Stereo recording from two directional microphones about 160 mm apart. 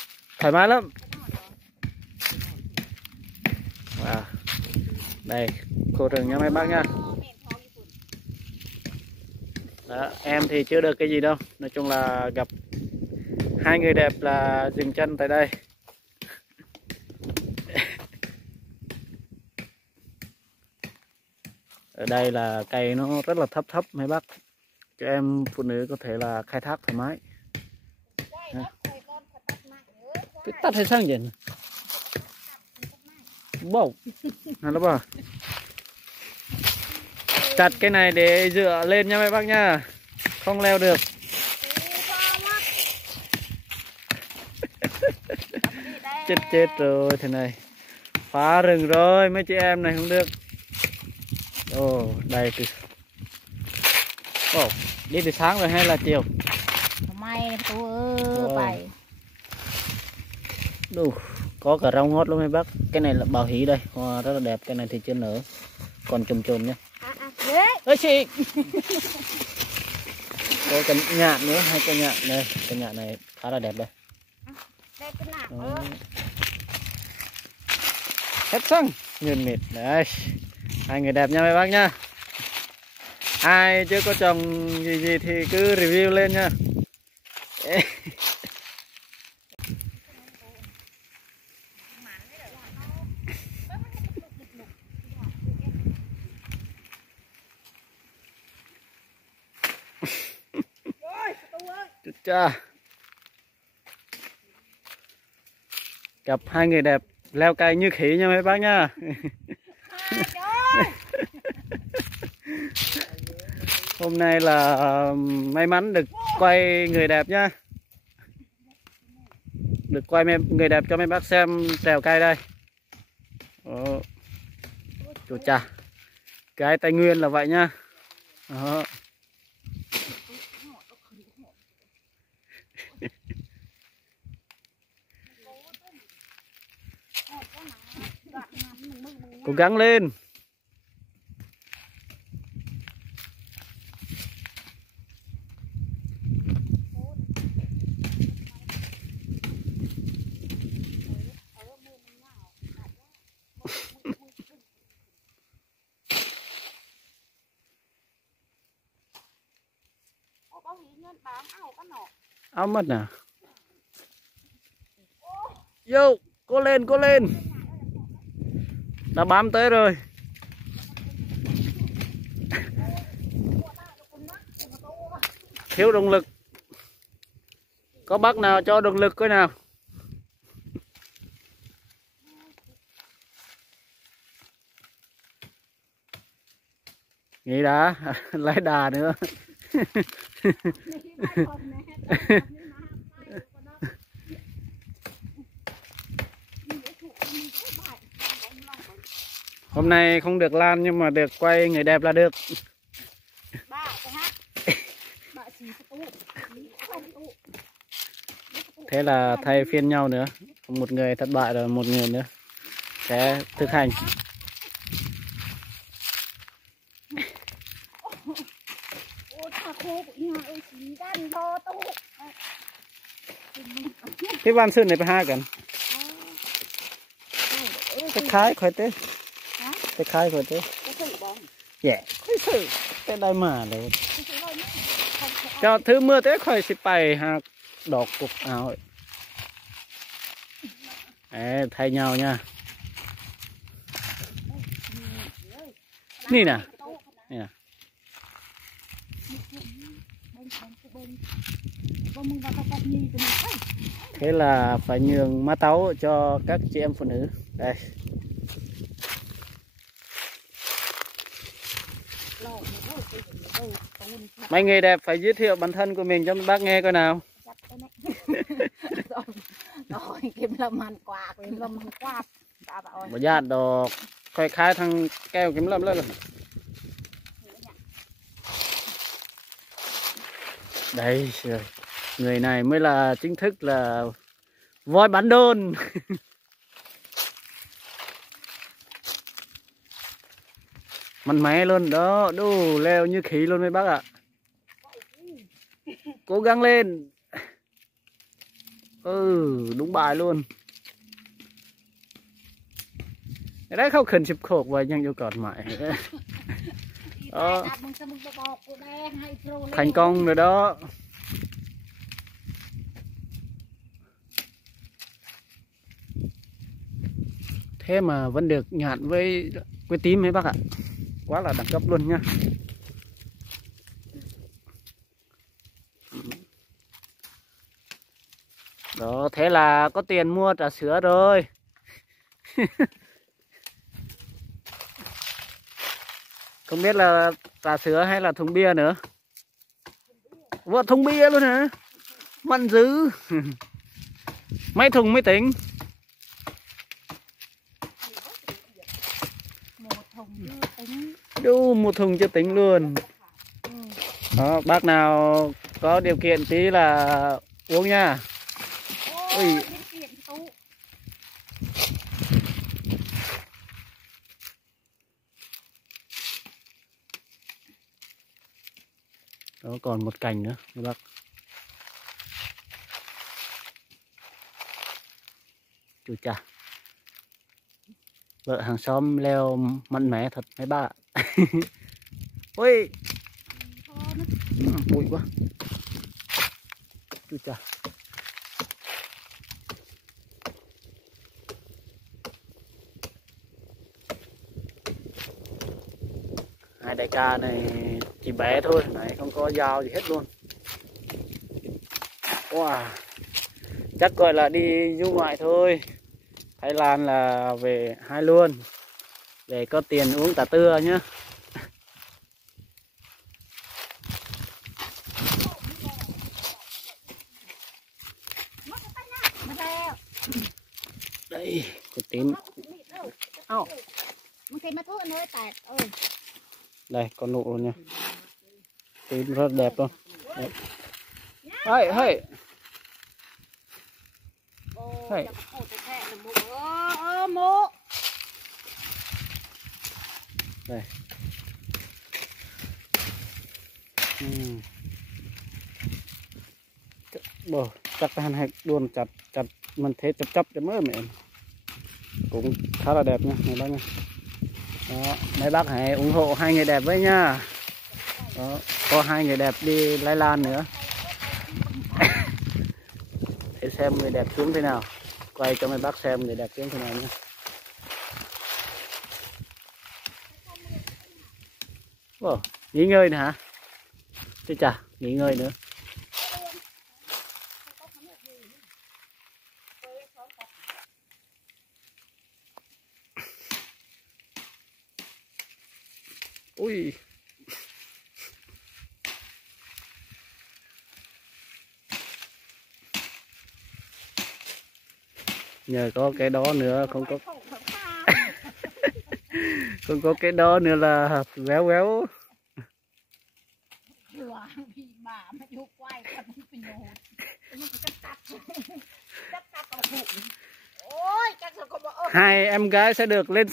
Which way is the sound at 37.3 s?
10° left (ahead or behind).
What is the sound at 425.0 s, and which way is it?
Speech, 65° left (ahead or behind).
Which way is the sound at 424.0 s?
15° left (ahead or behind).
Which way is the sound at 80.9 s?
5° right (ahead or behind).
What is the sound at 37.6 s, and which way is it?
Speech, 10° right (ahead or behind).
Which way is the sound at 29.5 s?
80° right.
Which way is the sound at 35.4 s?
Centre (ahead or behind).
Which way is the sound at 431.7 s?
10° right (ahead or behind).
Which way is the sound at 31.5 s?
20° left (ahead or behind).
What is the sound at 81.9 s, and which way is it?
Crumpling, 5° left (ahead or behind).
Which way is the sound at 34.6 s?
Centre (ahead or behind).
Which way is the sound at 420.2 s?
20° left (ahead or behind).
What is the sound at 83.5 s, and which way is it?
Speech, 5° right (ahead or behind).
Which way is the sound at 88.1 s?
25° left (ahead or behind).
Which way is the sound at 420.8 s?
40° left (ahead or behind).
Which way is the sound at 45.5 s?
10° right (ahead or behind).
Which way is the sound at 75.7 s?
35° right (ahead or behind).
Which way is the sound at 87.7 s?
Centre (ahead or behind).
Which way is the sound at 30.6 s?
25° right (ahead or behind).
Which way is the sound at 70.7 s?
Centre (ahead or behind).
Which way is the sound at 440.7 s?
5° right (ahead or behind).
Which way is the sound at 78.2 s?
15° left (ahead or behind).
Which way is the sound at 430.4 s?
10° left (ahead or behind).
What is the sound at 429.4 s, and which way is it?
Speech, 10° right (ahead or behind).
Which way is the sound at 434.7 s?
5° right (ahead or behind).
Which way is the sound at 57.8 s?
25° right (ahead or behind).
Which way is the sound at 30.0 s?
80° right.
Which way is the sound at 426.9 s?
5° right (ahead or behind).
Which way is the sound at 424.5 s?
35° left (ahead or behind).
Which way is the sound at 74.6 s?
Centre (ahead or behind).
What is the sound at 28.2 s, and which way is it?
Chop, 40° right (ahead or behind).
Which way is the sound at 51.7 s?
Centre (ahead or behind).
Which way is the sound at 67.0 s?
25° left (ahead or behind).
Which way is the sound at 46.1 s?
15° right (ahead or behind).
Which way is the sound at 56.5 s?
25° right (ahead or behind).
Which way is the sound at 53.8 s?
5° right (ahead or behind).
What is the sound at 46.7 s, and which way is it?
Speech, 10° right (ahead or behind).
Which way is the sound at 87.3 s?
20° left (ahead or behind).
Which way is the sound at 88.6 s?
Centre (ahead or behind).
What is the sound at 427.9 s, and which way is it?
Speech, 10° left (ahead or behind).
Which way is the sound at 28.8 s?
45° right (ahead or behind).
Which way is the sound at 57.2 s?
5° right (ahead or behind).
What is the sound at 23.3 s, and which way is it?
Speech, 5° right (ahead or behind).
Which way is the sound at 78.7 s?
10° right (ahead or behind).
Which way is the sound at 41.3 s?
40° right (ahead or behind).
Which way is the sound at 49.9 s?
5° left (ahead or behind).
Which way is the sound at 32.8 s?
90° right.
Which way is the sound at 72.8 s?
10° right (ahead or behind).